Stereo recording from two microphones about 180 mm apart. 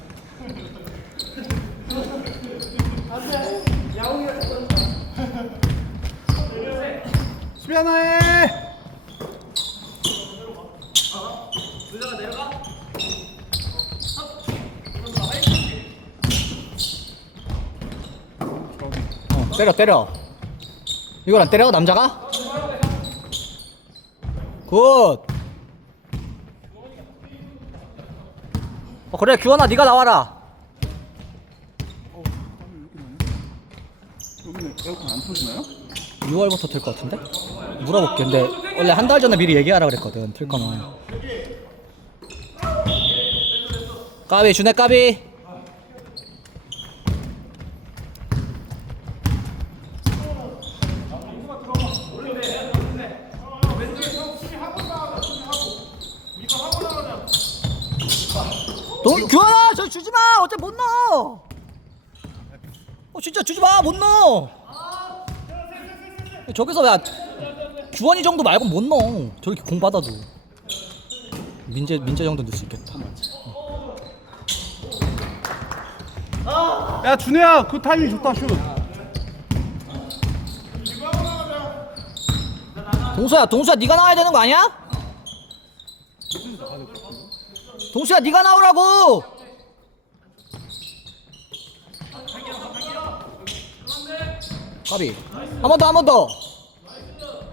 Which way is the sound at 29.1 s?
5° right (ahead or behind).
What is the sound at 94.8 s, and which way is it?
Speech, 40° left (ahead or behind).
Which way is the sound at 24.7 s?
40° left (ahead or behind).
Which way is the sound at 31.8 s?
35° left (ahead or behind).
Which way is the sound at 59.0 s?
30° left (ahead or behind).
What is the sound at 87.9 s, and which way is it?
Speech, 40° left (ahead or behind).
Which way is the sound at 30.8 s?
40° left (ahead or behind).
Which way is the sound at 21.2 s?
40° left (ahead or behind).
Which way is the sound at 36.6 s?
40° right (ahead or behind).